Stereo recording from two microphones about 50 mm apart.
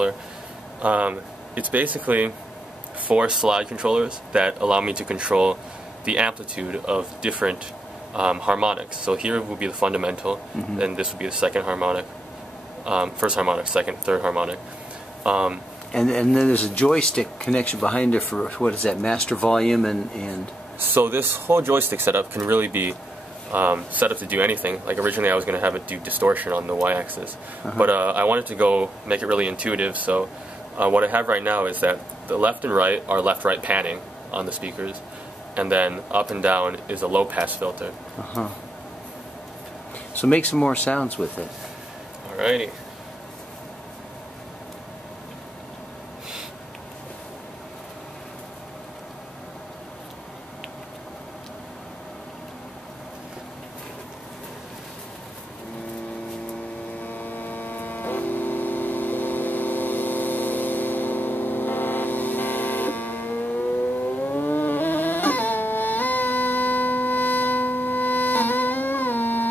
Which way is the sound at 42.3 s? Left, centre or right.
Centre.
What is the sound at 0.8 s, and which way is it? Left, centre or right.
Speech, right.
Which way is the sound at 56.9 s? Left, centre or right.
Left.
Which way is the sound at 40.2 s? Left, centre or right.
Left.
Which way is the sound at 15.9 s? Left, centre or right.
Centre.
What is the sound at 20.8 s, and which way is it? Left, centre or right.
Speech, right.